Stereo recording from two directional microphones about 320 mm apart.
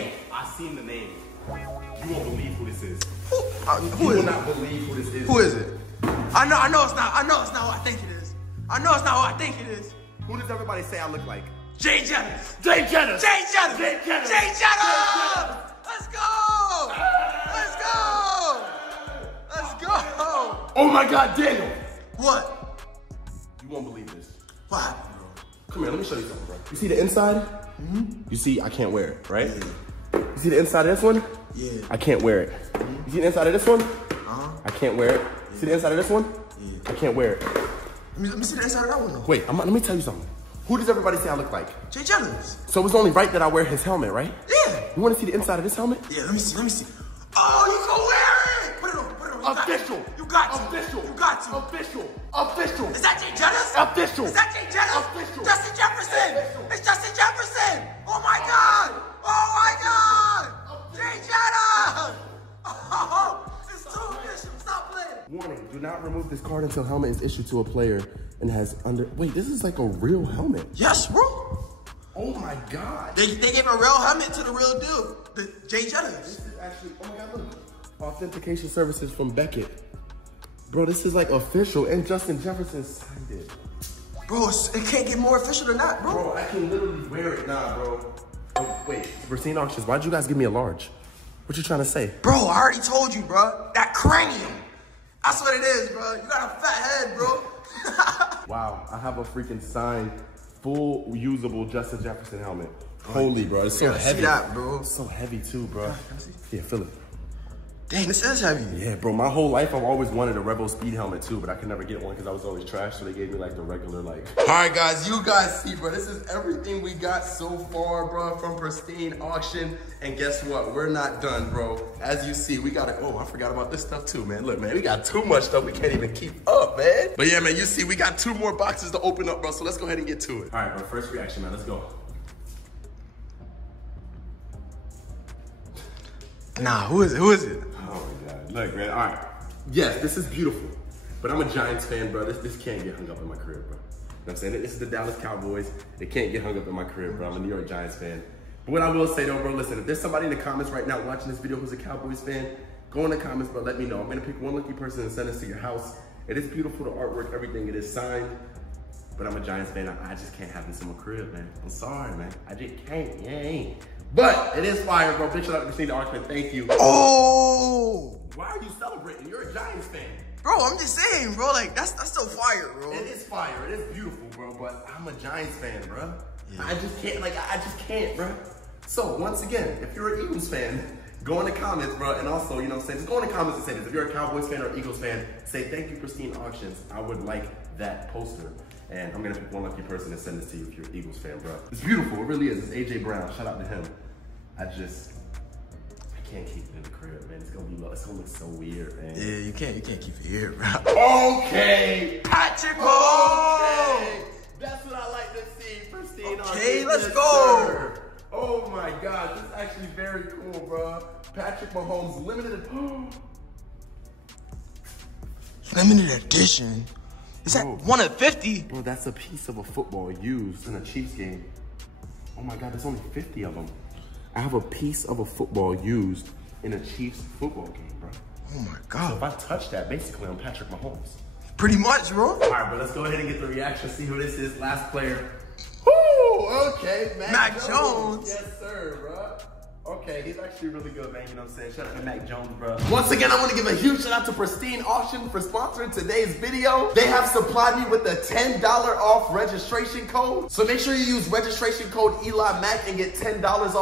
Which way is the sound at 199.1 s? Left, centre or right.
Centre.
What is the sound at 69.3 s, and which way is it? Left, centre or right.
Speech, centre.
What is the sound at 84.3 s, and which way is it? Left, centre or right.
Speech, centre.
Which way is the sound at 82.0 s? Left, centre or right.
Centre.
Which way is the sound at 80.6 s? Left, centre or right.
Right.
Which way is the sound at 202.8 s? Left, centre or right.
Centre.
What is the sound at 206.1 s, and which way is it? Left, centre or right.
Music, centre.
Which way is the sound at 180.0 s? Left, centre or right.
Centre.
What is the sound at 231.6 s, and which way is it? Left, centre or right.
A man's voice, centre.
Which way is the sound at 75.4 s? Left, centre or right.
Centre.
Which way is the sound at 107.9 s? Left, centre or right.
Centre.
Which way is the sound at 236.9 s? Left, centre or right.
Centre.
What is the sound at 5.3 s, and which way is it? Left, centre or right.
Speech, centre.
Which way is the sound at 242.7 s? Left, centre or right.
Centre.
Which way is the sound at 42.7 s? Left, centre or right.
Centre.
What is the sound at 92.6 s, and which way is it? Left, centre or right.
Speech, centre.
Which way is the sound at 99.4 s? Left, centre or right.
Centre.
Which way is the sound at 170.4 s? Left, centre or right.
Centre.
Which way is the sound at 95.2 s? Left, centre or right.
Centre.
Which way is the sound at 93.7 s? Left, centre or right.
Centre.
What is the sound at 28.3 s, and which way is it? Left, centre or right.
A man's voice, centre.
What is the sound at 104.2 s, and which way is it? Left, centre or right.
Speech, centre.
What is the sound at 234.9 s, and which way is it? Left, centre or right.
A man's voice, centre.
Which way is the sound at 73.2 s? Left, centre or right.
Centre.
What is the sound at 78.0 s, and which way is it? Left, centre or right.
Speech, centre.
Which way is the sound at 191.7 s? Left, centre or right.
Centre.